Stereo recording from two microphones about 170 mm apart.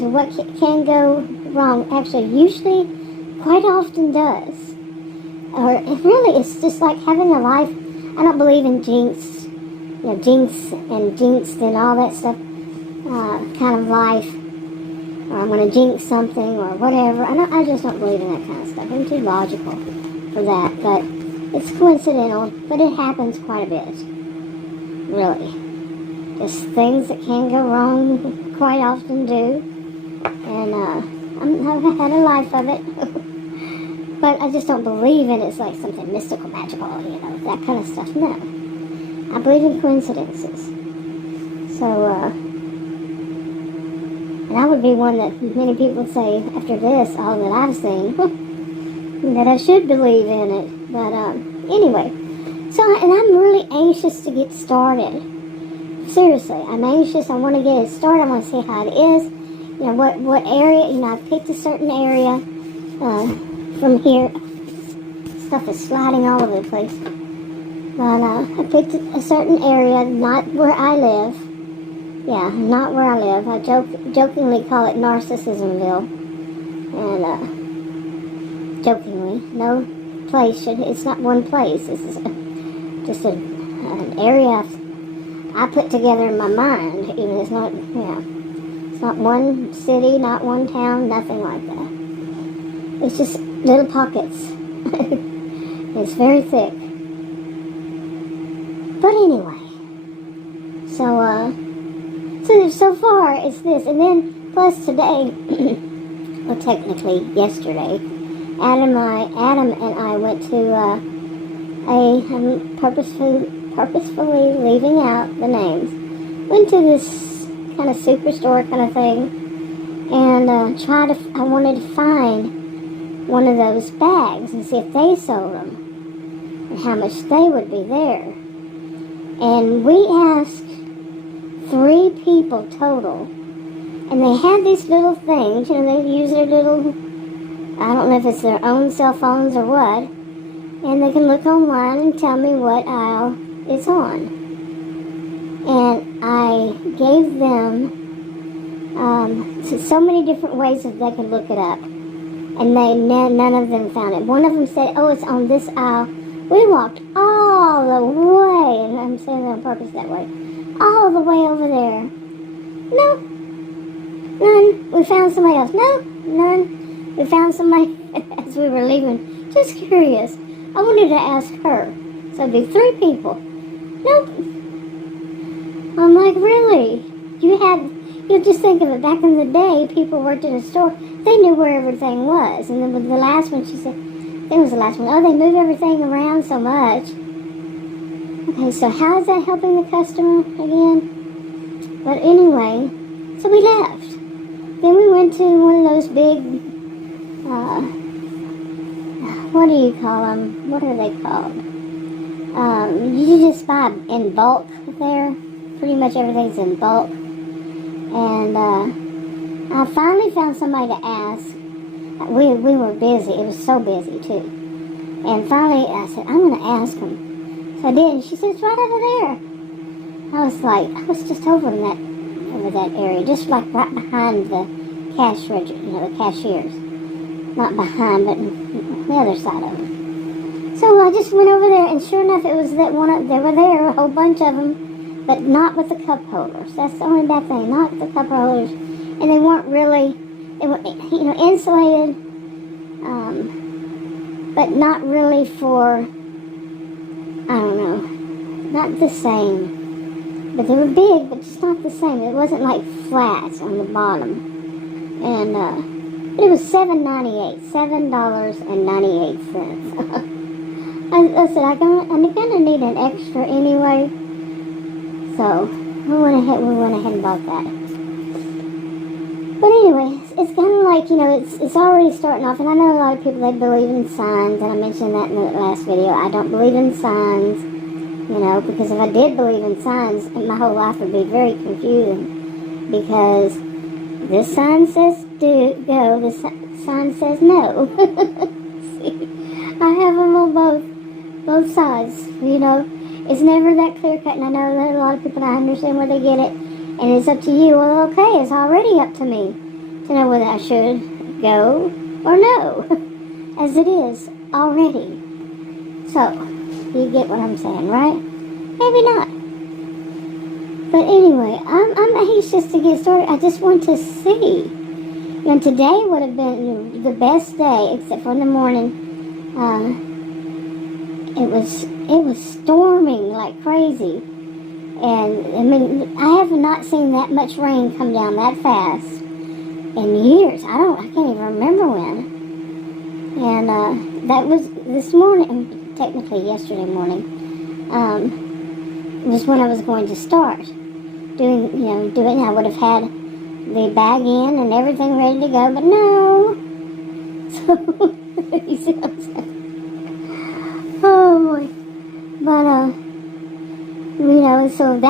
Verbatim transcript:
What can go wrong actually usually quite often does. Or it really is just like having a life. I don't believe in jinx, you know, jinx and jinxed and all that stuff, uh, kind of life. Or I'm going to jinx something or whatever. I don't, I just don't believe in that kind of stuff. I'm too logical for that. But it's coincidental, but it happens quite a bit. Really. Just things that can go wrong quite often do. And uh, I'm, I've had a life of it. But I just don't believe in it. It's like something mystical, magical, you know, that kind of stuff. No. I believe in coincidences. So, uh... and I would be one that many people say, after this, all that I've seen, that I should believe in it. But um, anyway, so, and I'm really anxious to get started. Seriously, I'm anxious. I want to get it started. I want to see how it is. You know, what, what area, you know, I picked a certain area uh, from here. Stuff is sliding all over the place. But uh, I picked a certain area, not where I live. Yeah, not where I live. I joke, jokingly call it Narcissismville. And, uh, jokingly, no place should, it's not one place. This is a, just a, an area I put together in my mind. Even it's not, yeah, it's not one city, not one town, nothing like that. It's just little pockets. It's very thick. But anyway, so, uh, So, so far, it's this. And then, plus today, well, technically, yesterday, Adam and I, Adam and I went to uh, a, I'm purposefully, purposefully leaving out the names, went to this kind of superstore kind of thing, and uh, tried to, I wanted to find one of those bags and see if they sold them, and how much they would be there. And we asked three people total, and they had these little things, you know, they use their little, I don't know if it's their own cell phones or what, and they can look online and tell me what aisle it's on. And I gave them um, so many different ways that they could look it up, and they none of them found it. One of them said, oh, it's on this aisle. We walked all the way, and I'm saying it on purpose that way, all the way over there. No. None. We found somebody else. No. None. We found somebody as we were leaving. Just curious. I wanted to ask her. So it'd be three people. Nope. I'm like, really? You had, you just think of it. Back in the day, people worked in a store. They knew where everything was. And then with the last one, she said, I think it was the last one. Oh, they move everything around so much. Okay, so how is that helping the customer again? But anyway, so we left. Then we went to one of those big, uh, what do you call them? What are they called? Um, you just buy in bulk there. Pretty much everything's in bulk. And uh, I finally found somebody to ask. We, we were busy. It was so busy, too. And finally, I said, I'm going to ask them. So I did. And she said, it's right over there. I was like, I was just over in that, over that area. Just like right behind the cash register, you know, the cashiers. Not behind, but the other side of it. So I just went over there, and sure enough, it was that one. Of, they were there, a whole bunch of them, but not with the cup holders. That's the only bad thing, not with the cup holders. And they weren't really, they were, you know, insulated, um, but not really for, I don't know, not the same. But they were big, but just not the same. It wasn't like flat on the bottom. And, uh, it was seven ninety-eight, seven dollars and ninety-eight cents. I, I said, I gonna, I'm gonna need an extra anyway. So we went ahead, we went ahead and bought that. But anyway, it's, it's kind of like, you know, it's it's already starting off. And I know a lot of people, they believe in signs. And I mentioned that in the last video. I don't believe in signs, you know, because if I did believe in signs, my whole life would be very confusing. Because this sign says do go, this sign says no. See, I have them on both, both sides, you know. It's never that clear cut, and I know that a lot of people don't understand where they get it, and it's up to you. Well, okay, it's already up to me to know whether I should go or no, as it is already. So, you get what I'm saying, right? Maybe not. But anyway, I'm, I'm anxious to get started. I just want to see. And today would have been the best day, except for in the morning. Uh, it was it was storming like crazy, and I mean I have not seen that much rain come down that fast in years. I don't, I can't even remember when. And uh, that was this morning, technically yesterday morning. Um, was when I was going to start doing, you know, doing. I would have had the bag in and everything ready to go, but no. So, you see what I'm saying? Oh boy. But, uh, you know, so that.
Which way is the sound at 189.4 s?
30° left (ahead or behind).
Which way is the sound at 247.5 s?
30° left (ahead or behind).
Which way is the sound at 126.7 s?
30° left (ahead or behind).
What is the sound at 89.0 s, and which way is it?
A woman's voice, 30° left (ahead or behind).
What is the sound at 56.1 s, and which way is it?
A woman's voice, 30° left (ahead or behind).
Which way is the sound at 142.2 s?
30° left (ahead or behind).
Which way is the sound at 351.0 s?
10° left (ahead or behind).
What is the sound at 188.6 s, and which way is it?
A child's voice, 30° left (ahead or behind).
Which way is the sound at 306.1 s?
30° left (ahead or behind).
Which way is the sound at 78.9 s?
30° left (ahead or behind).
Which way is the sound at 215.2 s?
30° left (ahead or behind).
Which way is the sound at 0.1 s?
30° left (ahead or behind).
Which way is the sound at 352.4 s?
25° left (ahead or behind).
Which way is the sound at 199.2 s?
30° left (ahead or behind).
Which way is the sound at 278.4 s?
30° left (ahead or behind).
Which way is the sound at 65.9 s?
35° left (ahead or behind).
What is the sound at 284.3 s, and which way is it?
Speech, 35° left (ahead or behind).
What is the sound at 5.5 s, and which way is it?
A woman's voice, 30° left (ahead or behind).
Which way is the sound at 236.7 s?
30° left (ahead or behind).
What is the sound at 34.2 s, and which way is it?
Speech, 30° left (ahead or behind).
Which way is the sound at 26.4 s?
30° left (ahead or behind).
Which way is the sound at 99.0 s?
30° left (ahead or behind).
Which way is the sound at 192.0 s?
30° left (ahead or behind).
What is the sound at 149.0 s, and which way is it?
A child's voice, 30° left (ahead or behind).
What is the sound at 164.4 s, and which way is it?
A child's voice, 30° left (ahead or behind).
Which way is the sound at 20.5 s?
30° left (ahead or behind).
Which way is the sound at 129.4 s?
30° left (ahead or behind).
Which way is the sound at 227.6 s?
35° left (ahead or behind).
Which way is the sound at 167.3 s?
30° left (ahead or behind).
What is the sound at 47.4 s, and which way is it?
A woman's voice, 30° left (ahead or behind).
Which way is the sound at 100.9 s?
25° left (ahead or behind).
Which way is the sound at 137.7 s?
30° left (ahead or behind).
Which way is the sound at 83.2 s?
30° left (ahead or behind).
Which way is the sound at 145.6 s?
30° left (ahead or behind).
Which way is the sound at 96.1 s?
30° left (ahead or behind).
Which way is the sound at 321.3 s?
30° left (ahead or behind).